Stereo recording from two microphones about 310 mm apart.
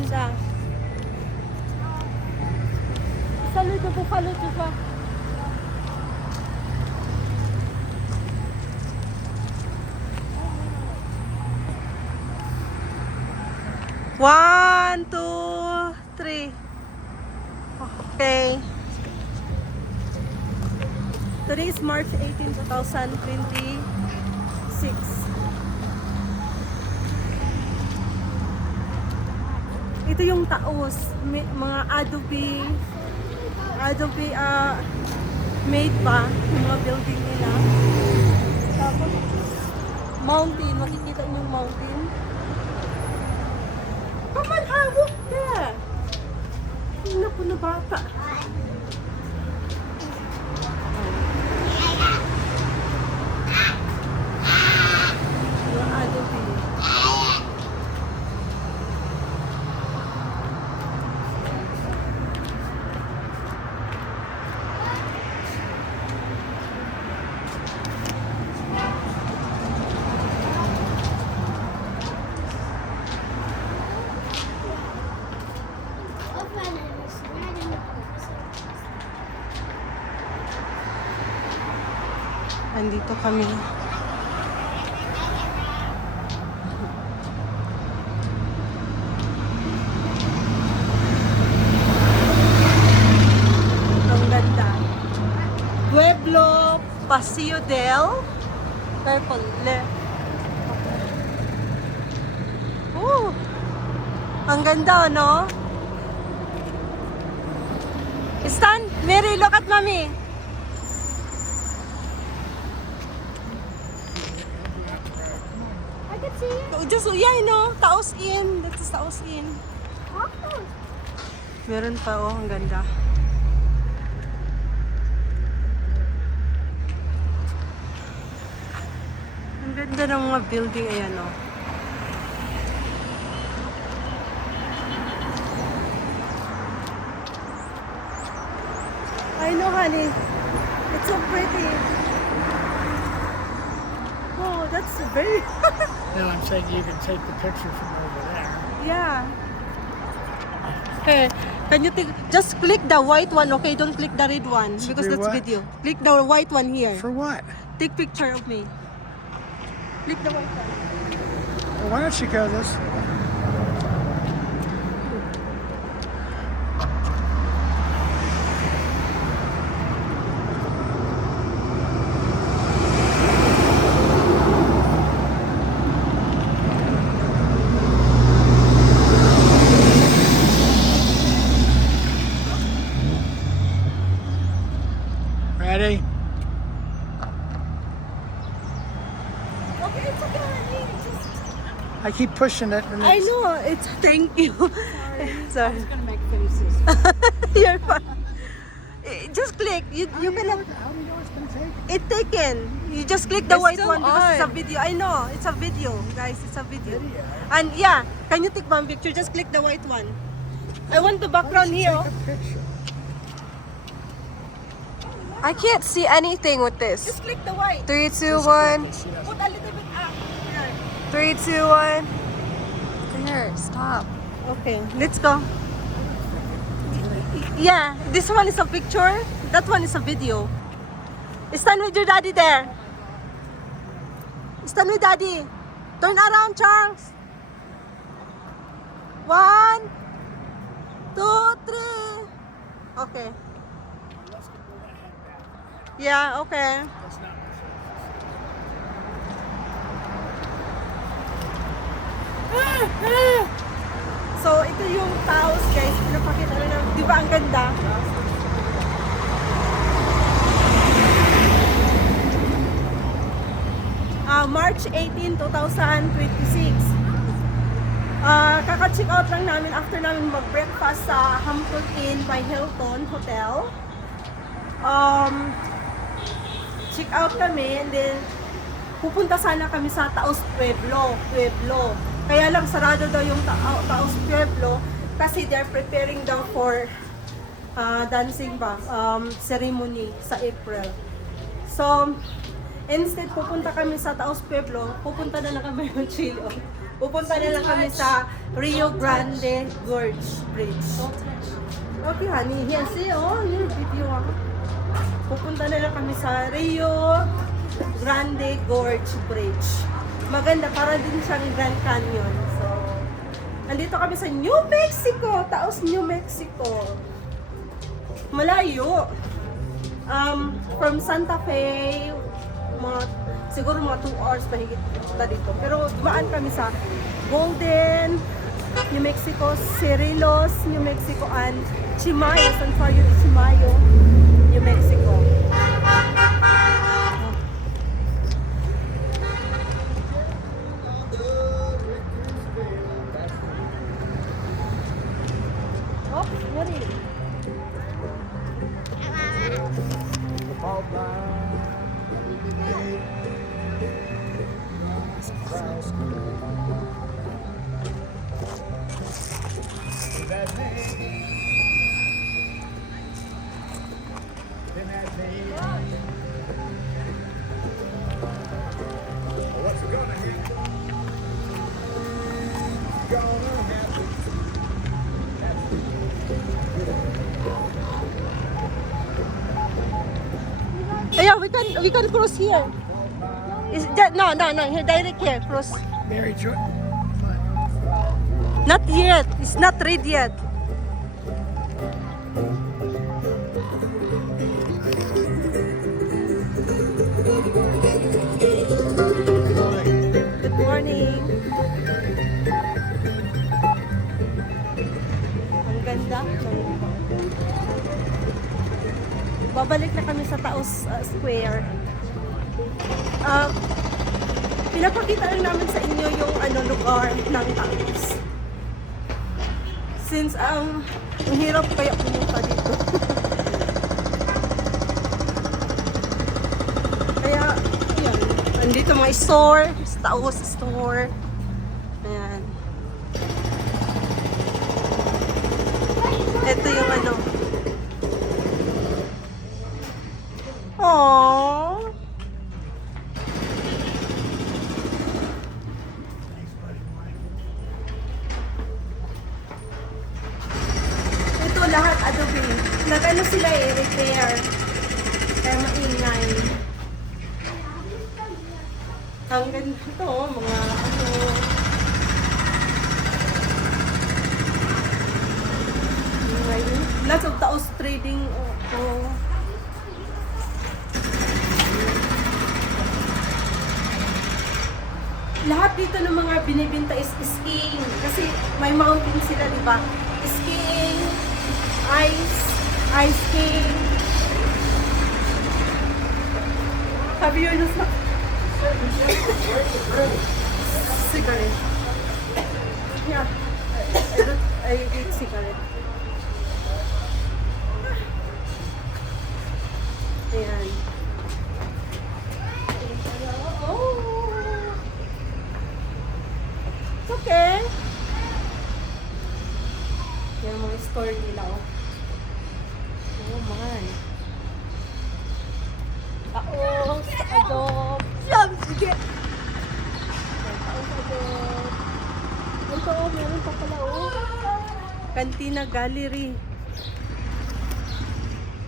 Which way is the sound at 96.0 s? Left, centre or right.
Left.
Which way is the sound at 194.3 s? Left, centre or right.
Centre.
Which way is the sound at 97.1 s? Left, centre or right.
Centre.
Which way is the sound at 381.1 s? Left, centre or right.
Centre.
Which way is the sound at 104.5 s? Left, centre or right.
Centre.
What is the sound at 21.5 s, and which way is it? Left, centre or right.
Speech, centre.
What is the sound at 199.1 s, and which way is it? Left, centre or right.
Speech, centre.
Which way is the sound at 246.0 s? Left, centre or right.
Centre.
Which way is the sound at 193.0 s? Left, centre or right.
Centre.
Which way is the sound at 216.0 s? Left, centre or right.
Centre.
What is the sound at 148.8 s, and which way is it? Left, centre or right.
Speech, centre.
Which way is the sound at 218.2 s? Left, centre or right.
Centre.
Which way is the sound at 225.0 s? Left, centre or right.
Centre.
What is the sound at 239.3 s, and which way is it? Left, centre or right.
Speech, centre.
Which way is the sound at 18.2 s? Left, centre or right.
Centre.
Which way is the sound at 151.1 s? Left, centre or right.
Left.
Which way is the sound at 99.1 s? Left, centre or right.
Centre.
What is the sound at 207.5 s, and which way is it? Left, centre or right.
Speech, centre.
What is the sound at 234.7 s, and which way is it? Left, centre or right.
Speech, centre.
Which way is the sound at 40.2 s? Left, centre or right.
Centre.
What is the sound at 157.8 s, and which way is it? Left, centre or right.
Speech, left.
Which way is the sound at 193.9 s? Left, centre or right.
Right.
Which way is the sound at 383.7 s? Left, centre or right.
Centre.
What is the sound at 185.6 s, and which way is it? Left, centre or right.
Speech, centre.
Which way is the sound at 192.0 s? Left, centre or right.
Centre.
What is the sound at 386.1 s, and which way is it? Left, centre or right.
Speech, left.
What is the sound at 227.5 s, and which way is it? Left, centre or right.
Speech, centre.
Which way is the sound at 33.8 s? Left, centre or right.
Centre.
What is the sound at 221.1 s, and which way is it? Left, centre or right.
Speech, centre.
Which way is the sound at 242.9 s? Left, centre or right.
Centre.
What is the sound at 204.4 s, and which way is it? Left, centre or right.
Speech, centre.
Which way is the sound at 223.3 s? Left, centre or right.
Centre.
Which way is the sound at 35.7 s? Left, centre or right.
Centre.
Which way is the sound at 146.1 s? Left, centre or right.
Left.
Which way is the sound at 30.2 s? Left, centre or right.
Centre.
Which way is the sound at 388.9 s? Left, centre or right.
Centre.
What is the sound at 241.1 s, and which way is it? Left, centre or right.
Child singing, centre.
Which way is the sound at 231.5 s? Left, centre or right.
Centre.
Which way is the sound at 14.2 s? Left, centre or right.
Centre.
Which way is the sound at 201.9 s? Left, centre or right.
Centre.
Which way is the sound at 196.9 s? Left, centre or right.
Centre.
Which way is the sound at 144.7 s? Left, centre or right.
Centre.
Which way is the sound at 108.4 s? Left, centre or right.
Centre.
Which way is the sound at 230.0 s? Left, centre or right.
Centre.